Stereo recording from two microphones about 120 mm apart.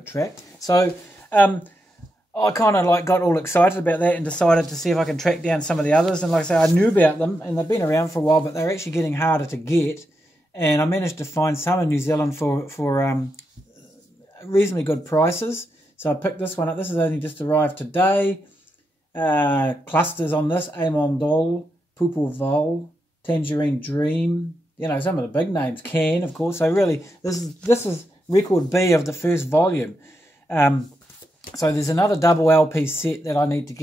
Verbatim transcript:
track. So um, I kind of like got all excited about that and decided to see if I can track down some of the others. And like I say, I knew about them and they've been around for a while, but they're actually getting harder to get. And I managed to find some in New Zealand for, for um, reasonably good prices. So I picked this one up. This has only just arrived today. Uh, clusters on this, Amondol, Pupil Vol, Tangerine Dream, you know, some of the big names, Can, of course. So really, this is this is record B of the first volume. Um, so there's another double L P set that I need to get.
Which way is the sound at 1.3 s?
15° left (ahead or behind).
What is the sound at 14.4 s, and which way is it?
Speech, 20° left (ahead or behind).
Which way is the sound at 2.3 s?
25° left (ahead or behind).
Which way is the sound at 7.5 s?
30° left (ahead or behind).